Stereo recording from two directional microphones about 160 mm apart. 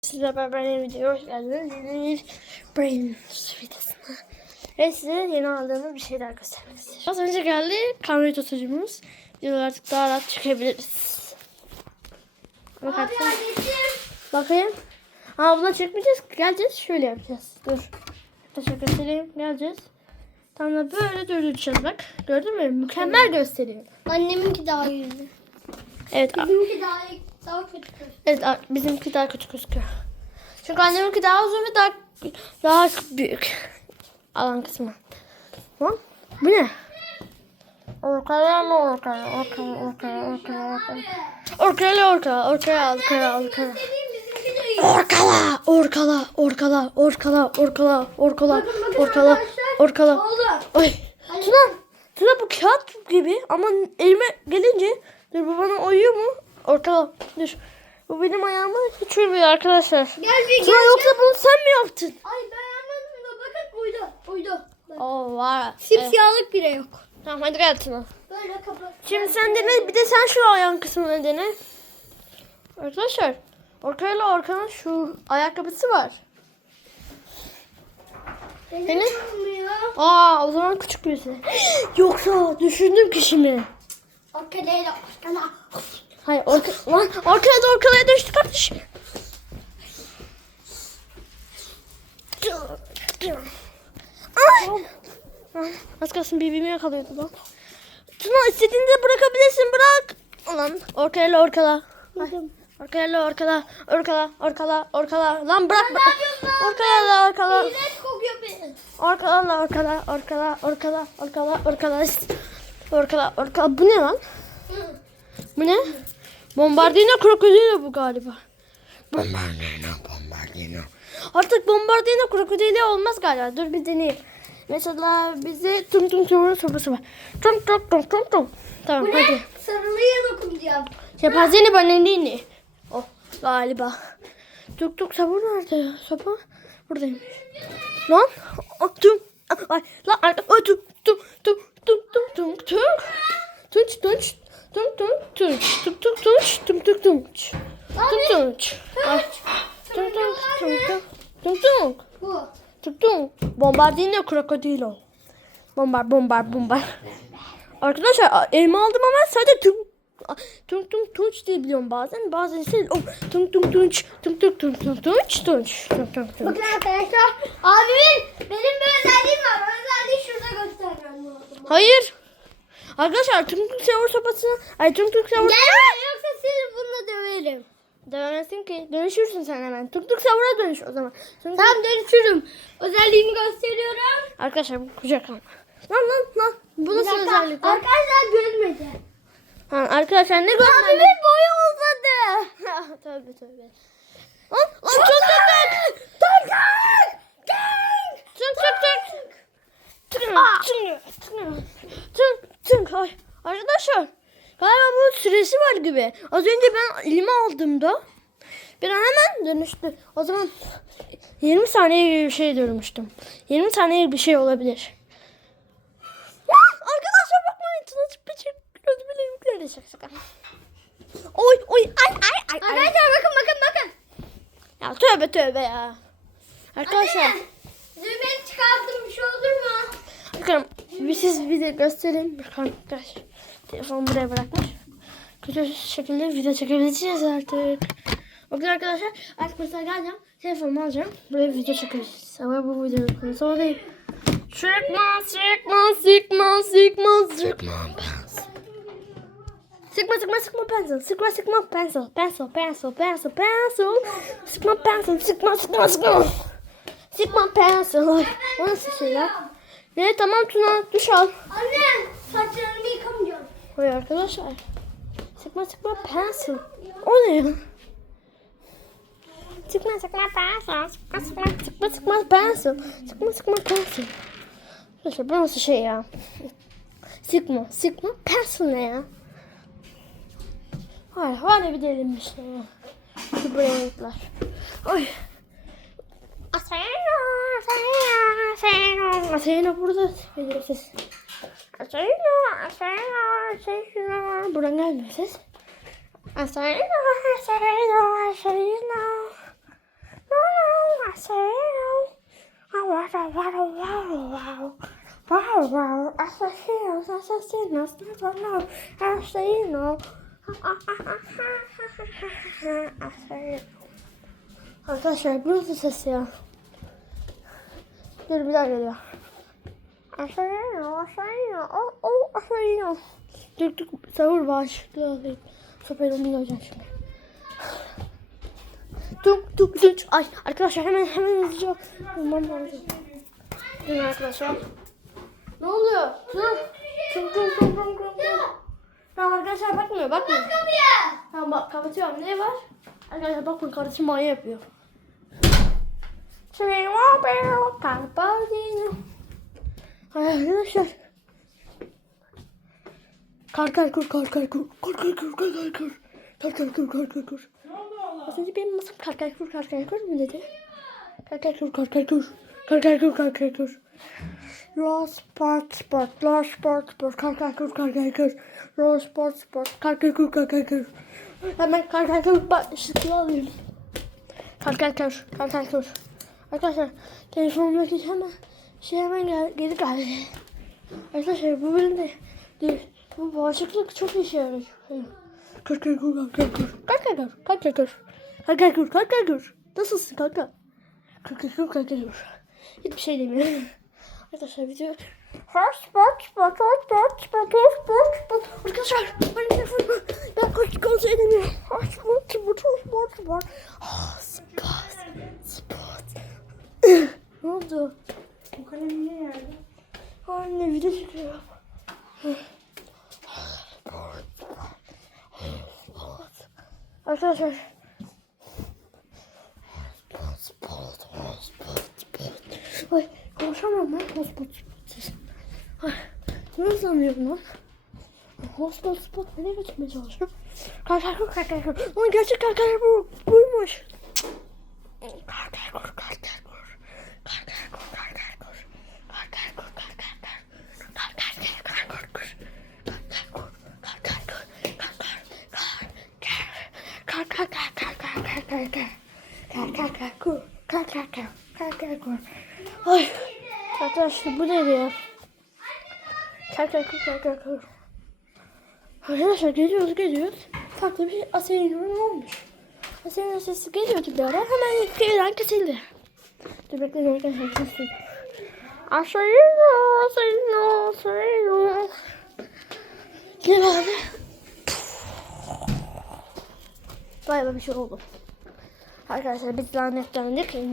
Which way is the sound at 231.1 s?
5° left (ahead or behind).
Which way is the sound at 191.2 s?
Centre (ahead or behind).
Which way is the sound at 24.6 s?
40° left (ahead or behind).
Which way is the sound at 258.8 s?
10° left (ahead or behind).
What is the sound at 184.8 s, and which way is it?
Speech, 15° right (ahead or behind).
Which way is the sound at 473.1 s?
40° left (ahead or behind).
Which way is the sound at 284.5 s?
30° left (ahead or behind).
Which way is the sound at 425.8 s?
10° left (ahead or behind).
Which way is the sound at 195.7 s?
75° right (ahead or behind).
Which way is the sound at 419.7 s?
30° left (ahead or behind).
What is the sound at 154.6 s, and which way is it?
A woman's voice, 15° left (ahead or behind).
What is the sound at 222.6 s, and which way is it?
Speech, 90° left.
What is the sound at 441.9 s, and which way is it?
Whispering, 5° left (ahead or behind).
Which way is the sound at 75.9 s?
25° left (ahead or behind).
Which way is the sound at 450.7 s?
15° left (ahead or behind).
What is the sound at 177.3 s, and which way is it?
A woman's voice, 40° right (ahead or behind).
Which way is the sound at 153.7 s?
15° left (ahead or behind).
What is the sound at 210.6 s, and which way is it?
Speech, 35° left (ahead or behind).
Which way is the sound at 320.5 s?
25° left (ahead or behind).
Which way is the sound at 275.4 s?
25° left (ahead or behind).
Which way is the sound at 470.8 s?
30° right (ahead or behind).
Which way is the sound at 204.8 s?
15° left (ahead or behind).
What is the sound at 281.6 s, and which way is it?
A woman's voice, 35° left (ahead or behind).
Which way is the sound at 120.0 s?
35° left (ahead or behind).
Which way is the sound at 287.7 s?
25° left (ahead or behind).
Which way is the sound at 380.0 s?
30° left (ahead or behind).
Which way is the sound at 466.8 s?
35° left (ahead or behind).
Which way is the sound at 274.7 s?
5° right (ahead or behind).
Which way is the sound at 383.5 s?
35° left (ahead or behind).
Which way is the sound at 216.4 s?
5° left (ahead or behind).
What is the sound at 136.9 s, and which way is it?
Speech, 5° left (ahead or behind).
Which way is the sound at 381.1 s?
5° right (ahead or behind).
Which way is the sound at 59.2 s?
Centre (ahead or behind).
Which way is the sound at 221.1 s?
20° right (ahead or behind).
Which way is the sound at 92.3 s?
10° left (ahead or behind).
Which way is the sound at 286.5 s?
35° left (ahead or behind).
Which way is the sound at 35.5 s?
10° left (ahead or behind).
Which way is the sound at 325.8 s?
15° left (ahead or behind).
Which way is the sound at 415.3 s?
5° left (ahead or behind).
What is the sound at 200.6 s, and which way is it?
Speech, 40° left (ahead or behind).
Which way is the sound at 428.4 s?
20° left (ahead or behind).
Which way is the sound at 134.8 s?
10° left (ahead or behind).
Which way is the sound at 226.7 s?
30° right (ahead or behind).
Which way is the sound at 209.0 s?
25° left (ahead or behind).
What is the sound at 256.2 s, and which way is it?
A child's voice, 35° left (ahead or behind).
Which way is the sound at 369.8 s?
10° left (ahead or behind).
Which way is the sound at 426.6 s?
60° left (ahead or behind).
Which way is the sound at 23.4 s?
20° right (ahead or behind).